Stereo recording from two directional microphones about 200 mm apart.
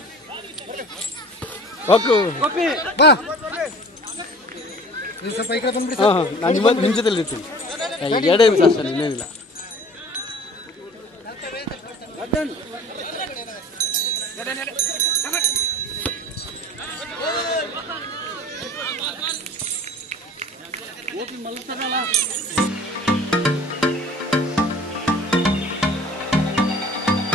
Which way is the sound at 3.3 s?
5° right (ahead or behind).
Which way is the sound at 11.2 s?
50° left (ahead or behind).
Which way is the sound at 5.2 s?
55° left (ahead or behind).